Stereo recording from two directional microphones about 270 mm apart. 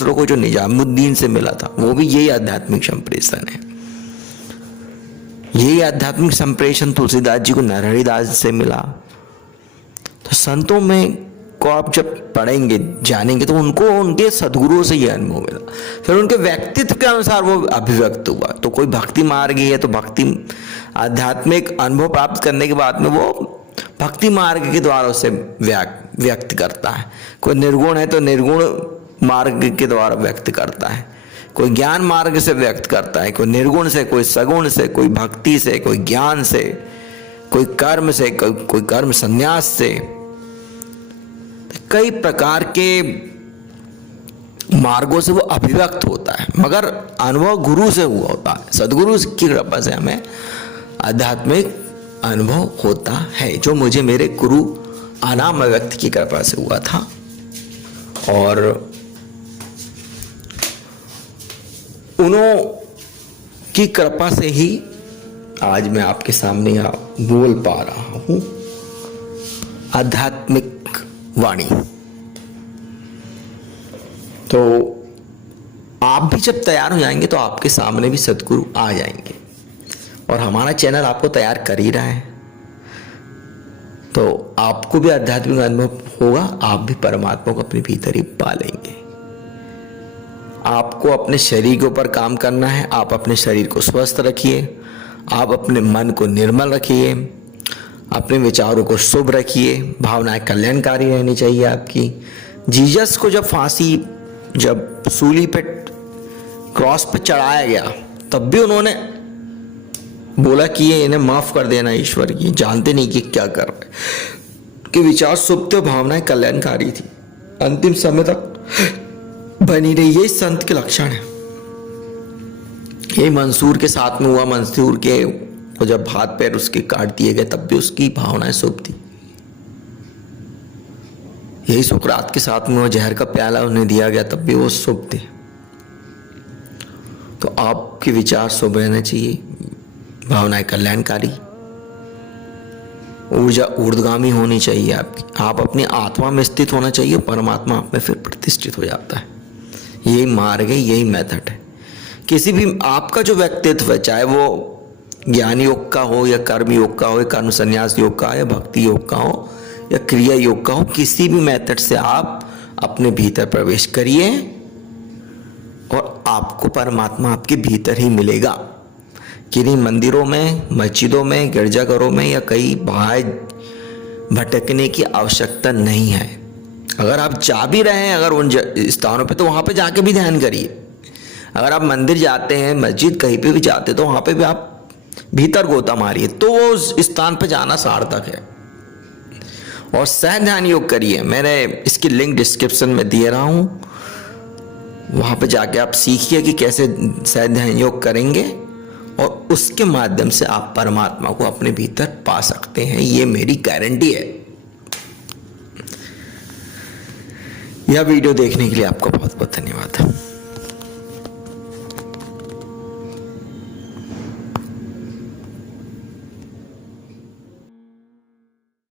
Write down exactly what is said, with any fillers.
को जो निजामुद्दीन से मिला था वो भी यही आध्यात्मिक संप्रेषण है। यही आध्यात्मिक संप्रेषण तुलसीदास जी को नरहरिदास से मिला। तो संतों में को आप जब पढ़ेंगे जानेंगे तो उनको उनके सद्गुरुओं से यह अनुभव मिला, फिर उनके व्यक्तित्व के अनुसार वो अभिव्यक्त हुआ। तो कोई भक्ति मार्ग है तो भक्ति आध्यात्मिक अनुभव प्राप्त करने के बाद में वो भक्ति मार्ग के द्वारा उसे व्यक्त करता है। कोई निर्गुण है तो निर्गुण मार्ग के द्वारा व्यक्त करता है, कोई ज्ञान मार्ग से व्यक्त करता है, कोई निर्गुण से, कोई सगुण से, कोई भक्ति से, कोई ज्ञान से, कोई कर्म से, कोई, कोई कर्म संन्यास से। कई प्रकार के मार्गों से वो अभिव्यक्त होता है, मगर अनुभव गुरु से हुआ होता है। सदगुरु की कृपा से हमें आध्यात्मिक अनुभव होता है, जो मुझे मेरे गुरु अनाम व्यक्ति की कृपा से हुआ था। और उन्हों की कृपा से ही आज मैं आपके सामने यहाँ बोल पा रहा हूं आध्यात्मिक वाणी। तो आप भी जब तैयार हो जाएंगे तो आपके सामने भी सद्गुरु आ जाएंगे, और हमारा चैनल आपको तैयार कर ही रहा है। तो आपको भी आध्यात्मिक अनुभव होगा, आप भी परमात्मा को अपने भीतर ही पा लेंगे। आपको अपने शरीर के ऊपर काम करना है। आप अपने शरीर को स्वस्थ रखिए, आप अपने मन को निर्मल रखिए, अपने विचारों को शुभ रखिए, भावनाएं कल्याणकारी रहनी चाहिए आपकी। जीसस को जब फांसी जब सूली पे क्रॉस पे चढ़ाया गया तब भी उन्होंने बोला कि ये इन्हें माफ कर देना ईश्वर, की जानते नहीं कि क्या कर रहे, कि विचार शुभ थे, भावनाएं कल्याणकारी थी, अंतिम समय तक बनी रही। ये संत के लक्षण है। ये मंसूर के साथ में हुआ। मंसूर के वो जब हाथ पैर उसके काट दिए गए तब भी उसकी भावनाएं शुभ थी। यही सुकरात के साथ में वो जहर का प्याला उन्हें दिया गया तब भी वो शुभ थे। तो आपके विचार शुभ रहने चाहिए, भावनाएं कल्याणकारी, ऊर्जा ऊर्ध्वगामी होनी चाहिए आपकी। आप अपनी आत्मा में स्थित होना चाहिए, परमात्मा आप में फिर प्रतिष्ठित हो जाता है। यही मार्ग है, यही मेथड है। किसी भी आपका जो व्यक्तित्व है, चाहे वो ज्ञान योग का हो या कर्म योग का हो या कर्म संन्यास योग का या भक्ति योग का हो या क्रिया योग का हो, किसी भी मेथड से आप अपने भीतर प्रवेश करिए और आपको परमात्मा आपके भीतर ही मिलेगा। किन्हीं मंदिरों में, मस्जिदों में, गिरजाघरों में या कई बाहर भटकने की आवश्यकता नहीं है। अगर आप जा भी रहे हैं अगर उन स्थानों पे, तो वहाँ पे जाके भी ध्यान करिए। अगर आप मंदिर जाते हैं, मस्जिद कहीं पे भी जाते, तो वहाँ पे भी आप भीतर गोता मारिए, तो वो उस स्थान पे जाना सार्थक है। और सहज ध्यान योग करिए। मैंने इसकी लिंक डिस्क्रिप्शन में दे रहा हूँ, वहाँ पे जाके आप सीखिए कि कैसे सहज ध्यान योग करेंगे और उसके माध्यम से आप परमात्मा को अपने भीतर पा सकते हैं। ये मेरी गारंटी है। यह वीडियो देखने के लिए आपका बहुत बहुत धन्यवाद।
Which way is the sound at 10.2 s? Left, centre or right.
Left.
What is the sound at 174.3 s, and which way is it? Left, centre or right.
A man's voice, left.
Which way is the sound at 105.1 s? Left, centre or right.
Left.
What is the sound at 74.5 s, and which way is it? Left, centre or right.
Speech, left.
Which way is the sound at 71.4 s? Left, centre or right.
Left.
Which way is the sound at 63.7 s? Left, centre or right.
Left.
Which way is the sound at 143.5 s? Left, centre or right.
Left.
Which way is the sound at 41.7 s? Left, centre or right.
Left.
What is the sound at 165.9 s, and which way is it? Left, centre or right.
A man's voice, left.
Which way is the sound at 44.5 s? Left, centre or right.
Left.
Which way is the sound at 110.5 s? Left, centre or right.
Left.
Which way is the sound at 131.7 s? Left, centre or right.
Left.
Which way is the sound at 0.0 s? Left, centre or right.
Left.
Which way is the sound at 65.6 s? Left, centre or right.
Left.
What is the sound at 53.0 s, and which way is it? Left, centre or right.
A man's voice, left.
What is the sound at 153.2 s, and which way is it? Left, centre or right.
A man's voice, left.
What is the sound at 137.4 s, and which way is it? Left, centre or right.
Speech, left.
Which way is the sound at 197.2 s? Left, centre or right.
Left.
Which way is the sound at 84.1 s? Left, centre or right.
Left.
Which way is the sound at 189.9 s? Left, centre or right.
Left.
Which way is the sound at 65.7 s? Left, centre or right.
Left.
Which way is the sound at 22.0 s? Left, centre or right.
Left.